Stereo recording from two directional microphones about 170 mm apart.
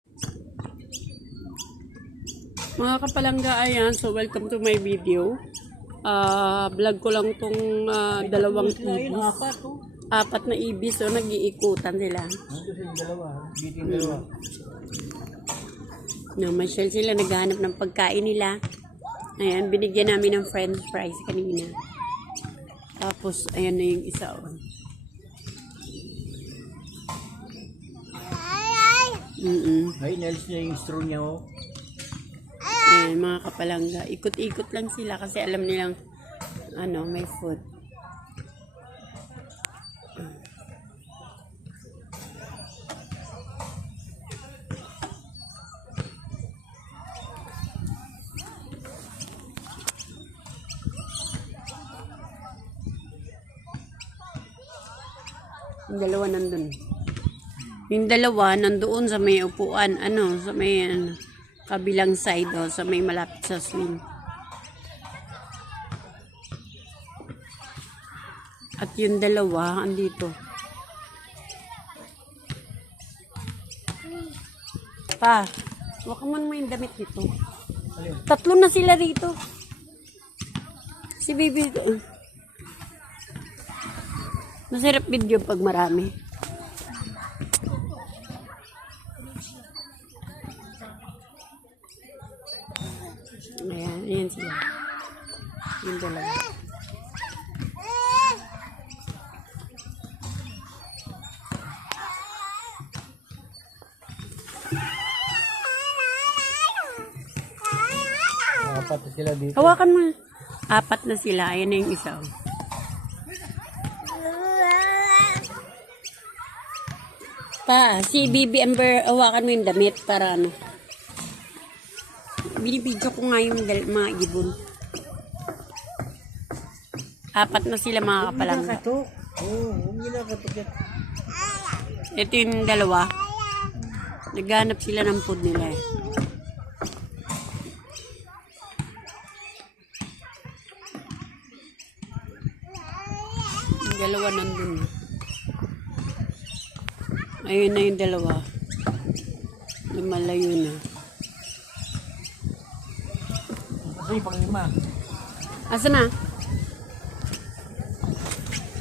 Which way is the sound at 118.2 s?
30° left (ahead or behind).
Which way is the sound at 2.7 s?
15° right (ahead or behind).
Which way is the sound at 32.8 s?
Centre (ahead or behind).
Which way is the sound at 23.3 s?
Centre (ahead or behind).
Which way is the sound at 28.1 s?
5° right (ahead or behind).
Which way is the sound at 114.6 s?
80° left.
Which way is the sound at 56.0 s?
15° right (ahead or behind).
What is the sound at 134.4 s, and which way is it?
Speech, centre (ahead or behind).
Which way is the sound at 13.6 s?
40° left (ahead or behind).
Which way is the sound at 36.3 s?
15° right (ahead or behind).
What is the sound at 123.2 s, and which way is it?
Speech, 15° left (ahead or behind).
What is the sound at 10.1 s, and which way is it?
A woman's voice, 5° left (ahead or behind).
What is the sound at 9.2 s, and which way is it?
Speech, 50° left (ahead or behind).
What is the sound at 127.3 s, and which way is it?
Speech, 10° right (ahead or behind).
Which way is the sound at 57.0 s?
Centre (ahead or behind).